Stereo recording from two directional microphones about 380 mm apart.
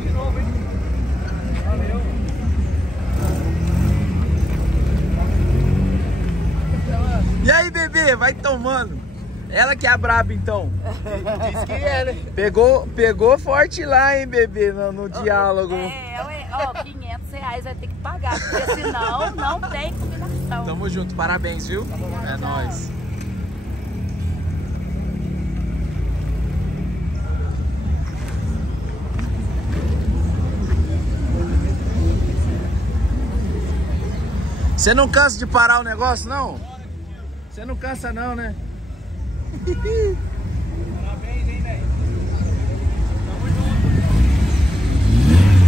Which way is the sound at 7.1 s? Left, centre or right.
Centre.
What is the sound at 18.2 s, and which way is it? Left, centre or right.
Speech, centre.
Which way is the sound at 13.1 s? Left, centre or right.
Centre.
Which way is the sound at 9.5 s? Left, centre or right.
Centre.